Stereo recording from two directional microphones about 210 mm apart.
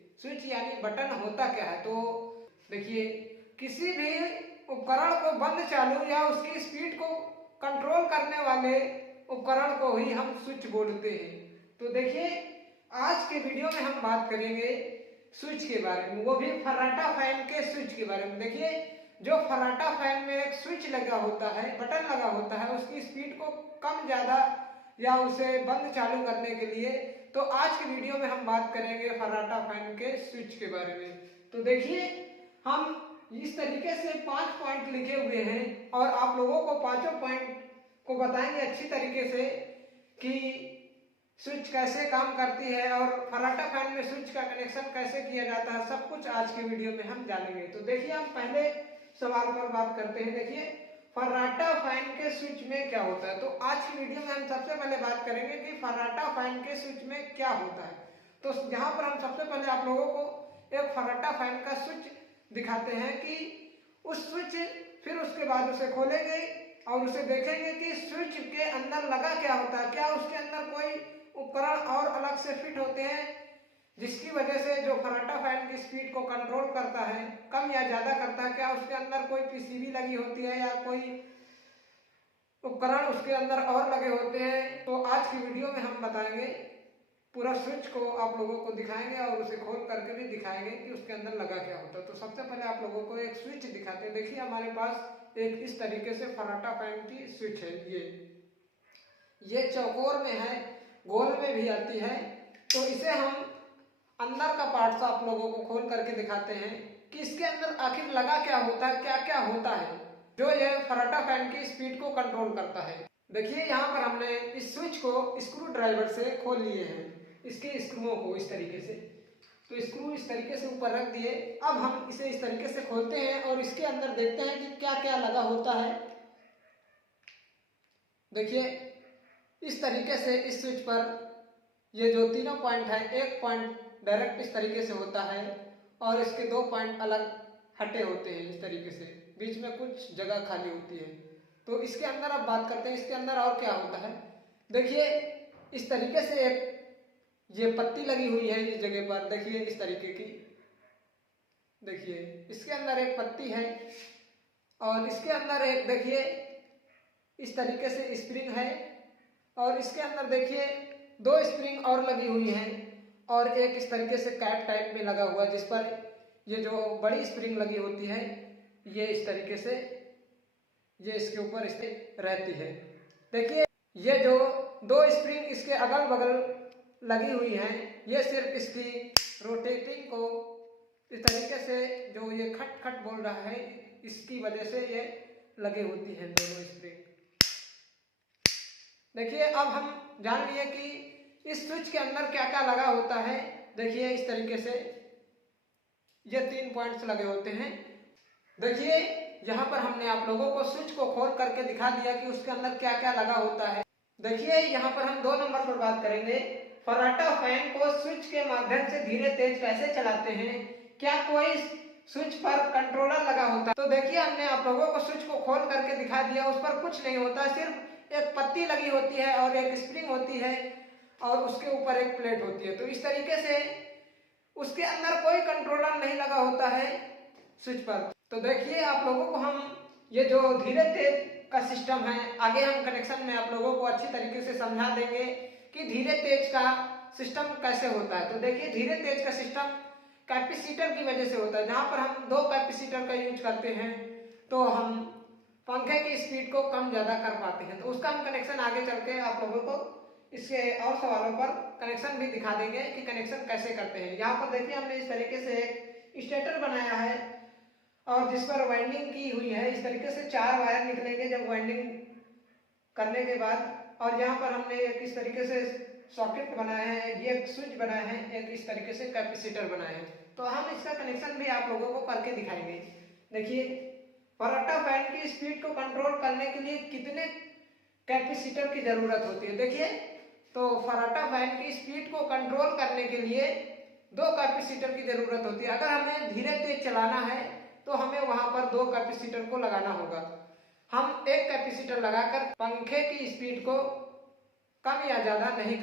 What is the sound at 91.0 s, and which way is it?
A woman's voice, 10° right (ahead or behind).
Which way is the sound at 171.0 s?
10° right (ahead or behind).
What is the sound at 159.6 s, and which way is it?
A woman's voice, 15° right (ahead or behind).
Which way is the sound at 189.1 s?
10° right (ahead or behind).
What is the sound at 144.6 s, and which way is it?
A woman's voice, 20° right (ahead or behind).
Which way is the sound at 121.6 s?
15° right (ahead or behind).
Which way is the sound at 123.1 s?
20° right (ahead or behind).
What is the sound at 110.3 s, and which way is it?
A woman's voice, 10° right (ahead or behind).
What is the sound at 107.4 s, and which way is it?
A woman's voice, 5° right (ahead or behind).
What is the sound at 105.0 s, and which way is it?
A woman's voice, 15° right (ahead or behind).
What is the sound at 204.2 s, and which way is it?
A woman's voice, 15° right (ahead or behind).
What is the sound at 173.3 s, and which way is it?
A woman's voice, 10° right (ahead or behind).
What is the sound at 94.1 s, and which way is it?
A woman's voice, 10° right (ahead or behind).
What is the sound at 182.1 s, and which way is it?
A woman's voice, 10° right (ahead or behind).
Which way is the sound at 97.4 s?
10° right (ahead or behind).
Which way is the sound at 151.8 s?
15° right (ahead or behind).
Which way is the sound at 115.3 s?
15° right (ahead or behind).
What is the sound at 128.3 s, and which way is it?
Speech, 20° right (ahead or behind).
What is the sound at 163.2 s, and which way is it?
A woman's voice, 15° right (ahead or behind).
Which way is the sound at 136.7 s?
20° right (ahead or behind).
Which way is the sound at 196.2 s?
Centre (ahead or behind).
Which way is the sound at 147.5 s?
20° right (ahead or behind).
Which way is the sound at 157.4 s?
15° right (ahead or behind).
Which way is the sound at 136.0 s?
20° right (ahead or behind).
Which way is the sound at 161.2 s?
20° right (ahead or behind).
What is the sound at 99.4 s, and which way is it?
A woman's voice, 15° right (ahead or behind).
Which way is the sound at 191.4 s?
15° right (ahead or behind).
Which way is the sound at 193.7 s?
Centre (ahead or behind).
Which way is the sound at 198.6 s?
15° right (ahead or behind).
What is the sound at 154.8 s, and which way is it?
Speech, 15° right (ahead or behind).